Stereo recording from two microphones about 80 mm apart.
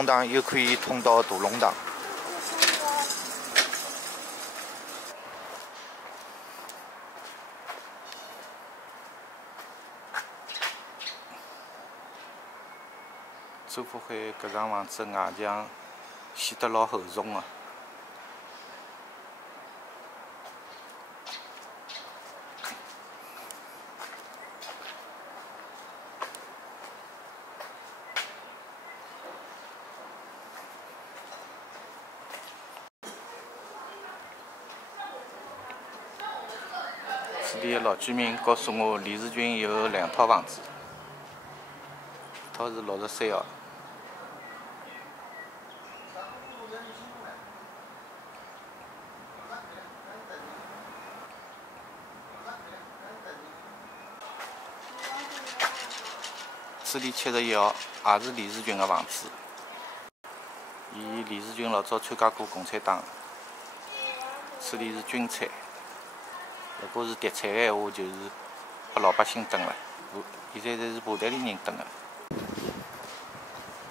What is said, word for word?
档也可以通到杜龙档。周福海搿幢房子外墙显得老厚重个。 此地的老居民告诉我，李士群有两套房子，一套是六十三号，此地七十一号也是李士群的房子。伊李士群老早参加过共产党。此地是军菜。 如果是敌菜的闲话，就是拨老百姓蹲了。现在侪是部队里人蹲的。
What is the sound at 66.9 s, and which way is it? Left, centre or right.
Speech, centre.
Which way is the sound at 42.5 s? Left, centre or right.
Centre.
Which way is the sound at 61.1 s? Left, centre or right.
Centre.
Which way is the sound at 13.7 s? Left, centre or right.
Centre.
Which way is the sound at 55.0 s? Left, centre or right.
Centre.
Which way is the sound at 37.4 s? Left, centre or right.
Centre.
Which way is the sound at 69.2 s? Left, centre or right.
Centre.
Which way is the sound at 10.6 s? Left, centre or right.
Left.